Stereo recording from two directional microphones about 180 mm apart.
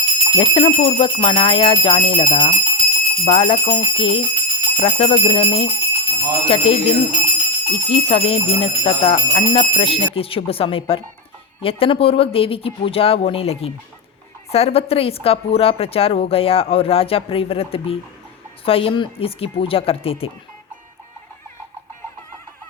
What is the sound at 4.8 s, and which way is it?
A woman's voice, 30° left (ahead or behind).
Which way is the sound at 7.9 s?
30° left (ahead or behind).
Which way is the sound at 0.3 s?
30° left (ahead or behind).